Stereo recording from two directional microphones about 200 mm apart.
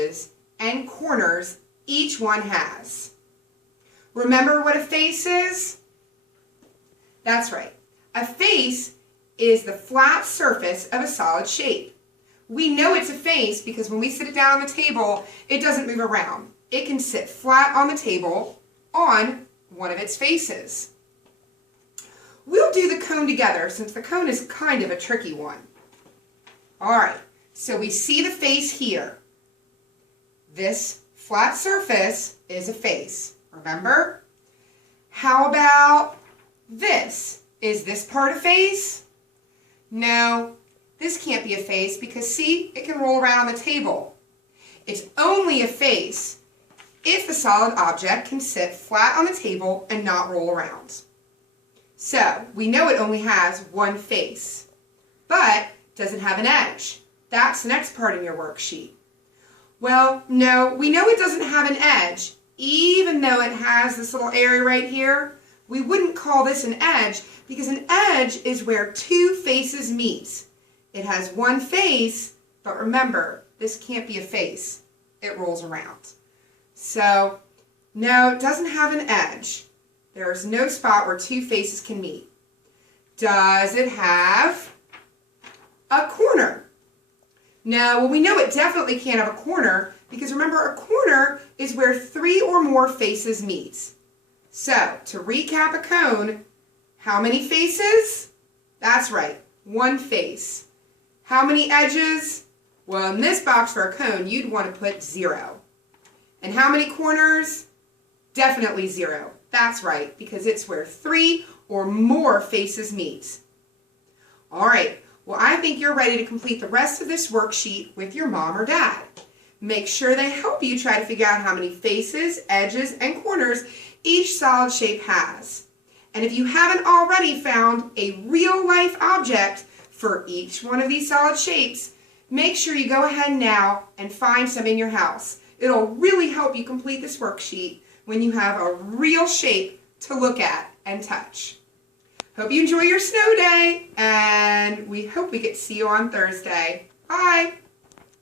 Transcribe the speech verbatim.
and corners each one has. Remember what a face is? That's right. A face is the flat surface of a solid shape. We know it's a face because when we sit it down on the table, it doesn't move around. It can sit flat on the table on one of its faces. We'll do the cone together since the cone is kind of a tricky one. All right, so we see the face here. This flat surface is a face, remember? How about this? Is this part a face? No, this can't be a face because see, it can roll around on the table. It's only a face if the solid object can sit flat on the table and not roll around. So, we know it only has one face, but does it have an edge? That's the next part in your worksheet. Well, no, we know it doesn't have an edge, even though it has this little area right here. We wouldn't call this an edge because an edge is where two faces meet. It has one face, but remember, this can't be a face. It rolls around. So, no, it doesn't have an edge. There is no spot where two faces can meet. Does it have a corner? No, well, we know it definitely can't have a corner because remember, a corner is where three or more faces meet. So, to recap a cone, how many faces? That's right, one face. How many edges? Well, in this box for a cone, you'd want to put zero. And how many corners? Definitely zero. That's right, because it's where three or more faces meet. All right, well, I think you're ready to complete the rest of this worksheet with your mom or dad. Make sure they help you try to figure out how many faces, edges, and corners each solid shape has. And if you haven't already found a real-life object for each one of these solid shapes, make sure you go ahead now and find some in your house. It'll really help you complete this worksheet when you have a real shape to look at and touch. Hope you enjoy your snow day, and we hope we get to see you on Thursday. Bye!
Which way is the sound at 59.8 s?
15° right (ahead or behind).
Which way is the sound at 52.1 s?
20° right (ahead or behind).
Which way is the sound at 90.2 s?
15° right (ahead or behind).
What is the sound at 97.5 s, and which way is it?
A woman's voice, 15° right (ahead or behind).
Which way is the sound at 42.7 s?
15° right (ahead or behind).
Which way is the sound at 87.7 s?
15° right (ahead or behind).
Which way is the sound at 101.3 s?
15° right (ahead or behind).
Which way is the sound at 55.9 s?
15° right (ahead or behind).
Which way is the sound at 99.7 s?
20° right (ahead or behind).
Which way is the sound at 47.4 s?
15° right (ahead or behind).